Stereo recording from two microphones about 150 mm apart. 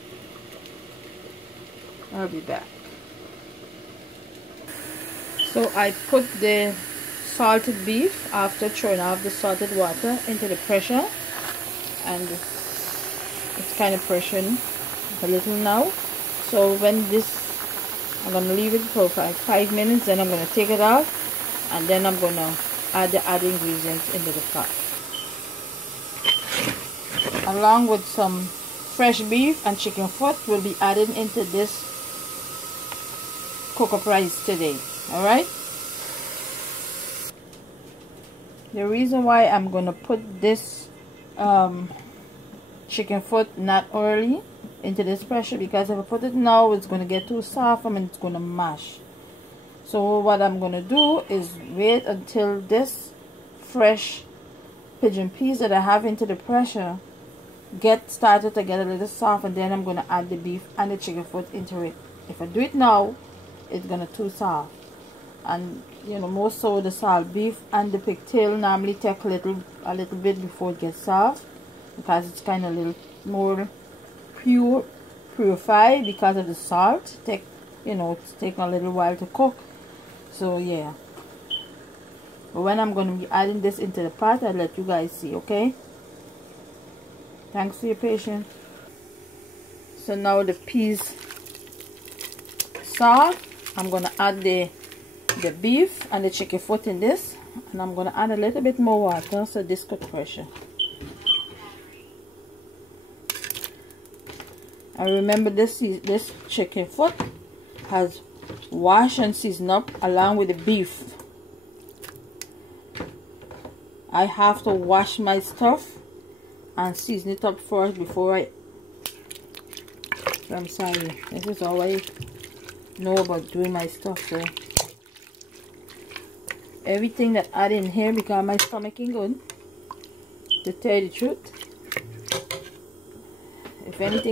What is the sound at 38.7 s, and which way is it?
A woman's voice, 15° left (ahead or behind).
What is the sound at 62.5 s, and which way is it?
Speech, 15° left (ahead or behind).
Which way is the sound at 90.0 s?
15° left (ahead or behind).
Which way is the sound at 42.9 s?
15° left (ahead or behind).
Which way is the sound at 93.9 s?
15° left (ahead or behind).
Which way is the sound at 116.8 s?
15° left (ahead or behind).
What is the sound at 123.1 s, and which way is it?
Speech, 25° left (ahead or behind).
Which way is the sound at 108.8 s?
25° left (ahead or behind).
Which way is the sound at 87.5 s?
15° left (ahead or behind).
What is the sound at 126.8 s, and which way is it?
Speech, 20° left (ahead or behind).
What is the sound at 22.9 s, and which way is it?
Speech, 5° left (ahead or behind).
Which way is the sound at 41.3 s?
30° left (ahead or behind).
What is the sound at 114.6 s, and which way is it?
Speech, 35° left (ahead or behind).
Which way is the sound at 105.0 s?
25° left (ahead or behind).